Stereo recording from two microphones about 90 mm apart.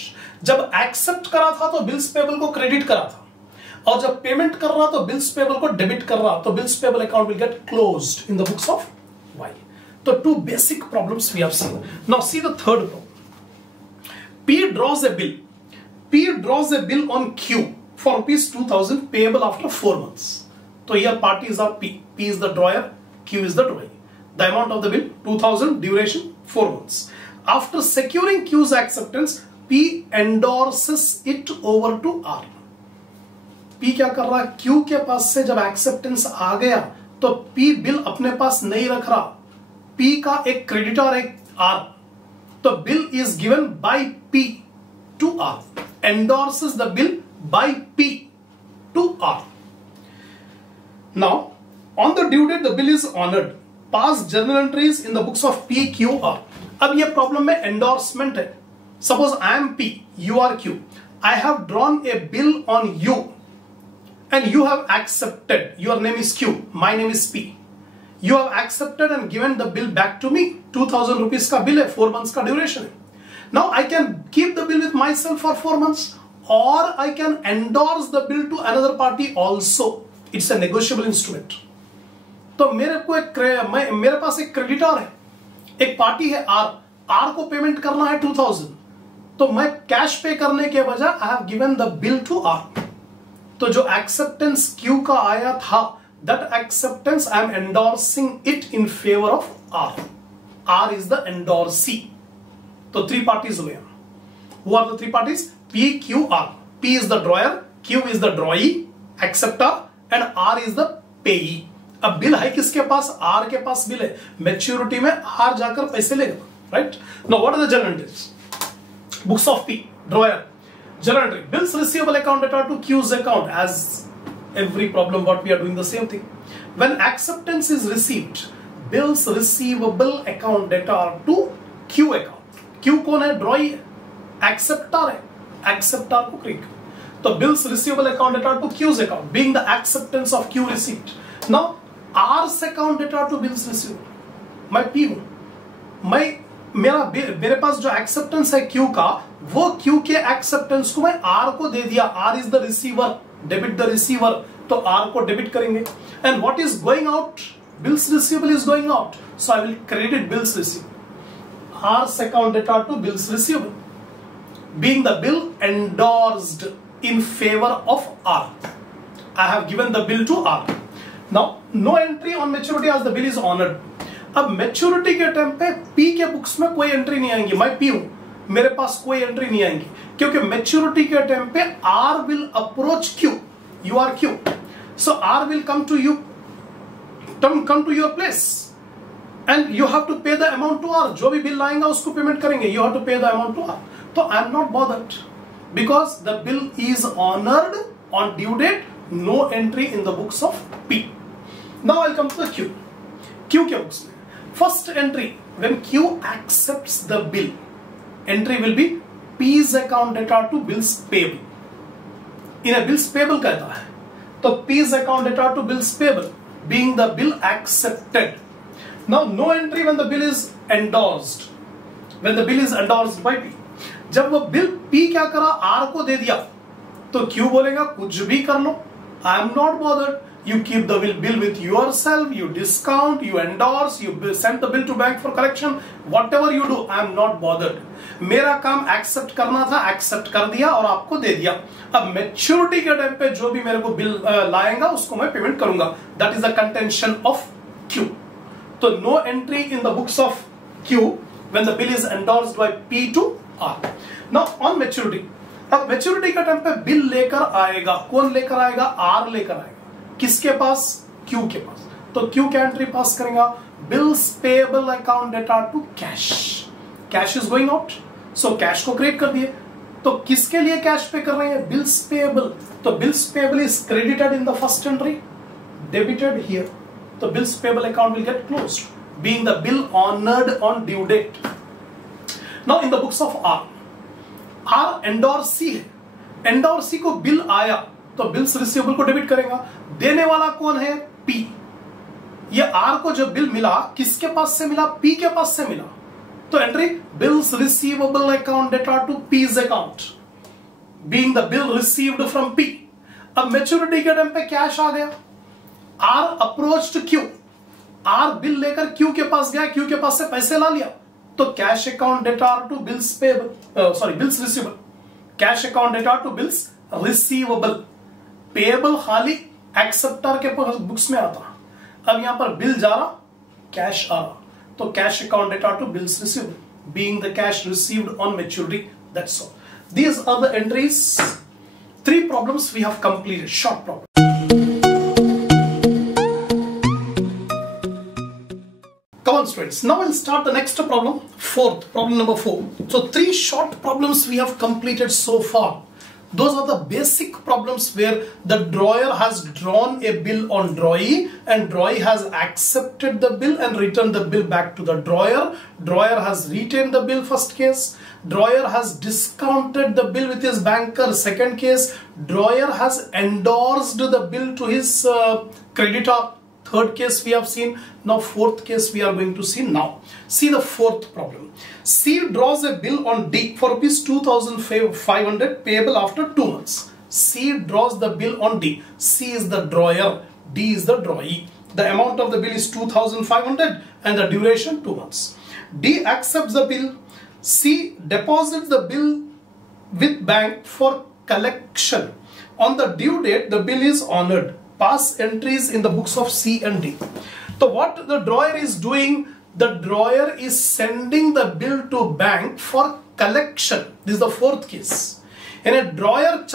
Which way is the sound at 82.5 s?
15° right (ahead or behind).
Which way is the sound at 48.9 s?
5° right (ahead or behind).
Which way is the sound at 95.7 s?
10° right (ahead or behind).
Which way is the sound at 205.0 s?
15° right (ahead or behind).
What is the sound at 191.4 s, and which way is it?
A woman's voice, 10° right (ahead or behind).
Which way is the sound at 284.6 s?
15° right (ahead or behind).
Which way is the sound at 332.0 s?
15° right (ahead or behind).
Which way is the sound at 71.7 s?
5° right (ahead or behind).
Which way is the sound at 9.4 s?
5° left (ahead or behind).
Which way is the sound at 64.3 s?
10° right (ahead or behind).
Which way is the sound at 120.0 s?
10° right (ahead or behind).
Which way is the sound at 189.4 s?
10° right (ahead or behind).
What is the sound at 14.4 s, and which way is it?
Speech, 5° right (ahead or behind).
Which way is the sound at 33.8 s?
15° right (ahead or behind).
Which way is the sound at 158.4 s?
15° right (ahead or behind).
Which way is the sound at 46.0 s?
10° right (ahead or behind).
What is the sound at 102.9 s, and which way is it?
Speech, 10° right (ahead or behind).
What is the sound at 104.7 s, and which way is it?
Speech, 10° right (ahead or behind).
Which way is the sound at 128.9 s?
10° right (ahead or behind).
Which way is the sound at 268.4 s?
20° right (ahead or behind).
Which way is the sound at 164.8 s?
15° right (ahead or behind).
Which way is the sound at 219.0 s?
10° right (ahead or behind).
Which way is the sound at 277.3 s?
15° right (ahead or behind).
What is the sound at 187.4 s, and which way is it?
Speech, 10° right (ahead or behind).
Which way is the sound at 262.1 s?
15° right (ahead or behind).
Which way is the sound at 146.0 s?
15° right (ahead or behind).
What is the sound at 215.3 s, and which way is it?
Speech, 15° right (ahead or behind).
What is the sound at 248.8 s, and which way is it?
Speech, 20° right (ahead or behind).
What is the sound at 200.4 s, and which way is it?
Speech, 25° right (ahead or behind).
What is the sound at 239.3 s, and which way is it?
Speech, 15° right (ahead or behind).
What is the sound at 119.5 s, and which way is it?
Speech, 15° right (ahead or behind).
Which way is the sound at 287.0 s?
15° right (ahead or behind).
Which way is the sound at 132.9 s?
10° right (ahead or behind).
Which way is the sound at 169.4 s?
15° right (ahead or behind).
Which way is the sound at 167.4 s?
15° right (ahead or behind).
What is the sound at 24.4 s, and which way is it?
Speech, 10° right (ahead or behind).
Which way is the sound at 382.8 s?
5° right (ahead or behind).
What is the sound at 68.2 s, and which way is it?
Speech, 5° right (ahead or behind).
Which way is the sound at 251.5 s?
20° right (ahead or behind).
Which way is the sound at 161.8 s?
10° right (ahead or behind).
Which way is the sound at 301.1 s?
20° right (ahead or behind).